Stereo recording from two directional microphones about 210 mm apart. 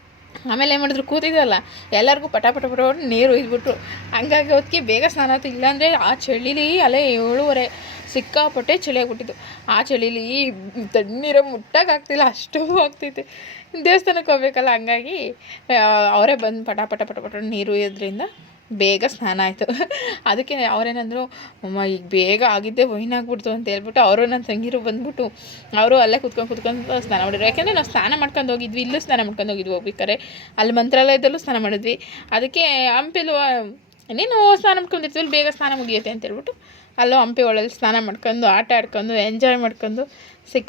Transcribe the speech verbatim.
ಆಮೇಲೆ ಏನು ಮಾಡಿದ್ರು, ಕೂತಿದ್ದಲ್ಲ ಎಲ್ಲರಿಗೂ ಪಟ ಪಟ ಪಟ ನೀರು ಒಯ್ದುಬಿಟ್ರು. ಹಂಗಾಗಿ ಹೊತ್ತಿಗೆ ಬೇಗ ಸ್ನಾನ ಆಯ್ತು. ಇಲ್ಲಾಂದರೆ ಆ ಚಳಿಲಿ ಅಲ್ಲೇ ಏಳುವರೆ ಸಿಕ್ಕಾಪಟ್ಟೆ ಚಳಿ ಆಗ್ಬಿಟ್ಟಿತ್ತು. ಆ ಚಳಿಲಿ ತಣ್ಣೀರು ಮುಟ್ಟೋಕ್ಕಾಗ್ತಿಲ್ಲ, ಅಷ್ಟು ಆಗ್ತೈತೆ. ದೇವಸ್ಥಾನಕ್ಕೆ ಹೋಗ್ಬೇಕಲ್ಲ, ಹಂಗಾಗಿ ಅವರೇ ಬಂದು ಪಟ ಪಟ ಪಟ ಪಟ ನೀರು ಒಯ್ಯೋದ್ರಿಂದ ಬೇಗ ಸ್ನಾನ ಆಯಿತು. ಅದಕ್ಕೆ ಅವರೇನಂದ್ರು, ಅಮ್ಮ ಈಗ ಬೇಗ ಆಗಿದ್ದೆ ವೈನ್ ಆಗಿಬಿಡ್ತು ಅಂತ ಹೇಳ್ಬಿಟ್ಟು ಅವರು ನನ್ನ ತಂಗಿರು ಬಂದ್ಬಿಟ್ಟು ಅವರು ಅಲ್ಲೇ ಕುತ್ಕೊಂಡು ಕುತ್ಕೊಂಡು ಸ್ನಾನ ಮಾಡಿದ್ರು. ಯಾಕೆಂದರೆ ನಾವು ಸ್ನಾನ ಮಾಡ್ಕೊಂಡು ಹೋಗಿದ್ವಿ, ಇಲ್ಲೂ ಸ್ನಾನ ಮಾಡ್ಕೊಂಡು ಹೋಗಿದ್ವಿ. ಹೋಗ್ಬೇಕಾರೆ ಅಲ್ಲಿ ಮಂತ್ರಾಲಯದಲ್ಲೂ ಸ್ನಾನ ಮಾಡಿದ್ವಿ. ಅದಕ್ಕೆ ಹಂಪಿಲು ನೀನು ಸ್ನಾನ ಮಾಡ್ಕೊಂಡಿರ್ತೀವಿ, ಬೇಗ ಸ್ನಾನ ಮುಗಿಯುತ್ತೆ ಅಂತ ಹೇಳ್ಬಿಟ್ಟು ಅಲ್ಲೂ ಹಂಪಿ ಒಳಲ್ಲಿ ಸ್ನಾನ ಮಾಡ್ಕೊಂಡು ಆಟ ಆಡ್ಕೊಂಡು ಎಂಜಾಯ್ ಮಾಡ್ಕೊಂಡು ಸಿಕ್ಕ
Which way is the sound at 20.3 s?
25° left (ahead or behind).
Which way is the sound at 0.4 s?
25° left (ahead or behind).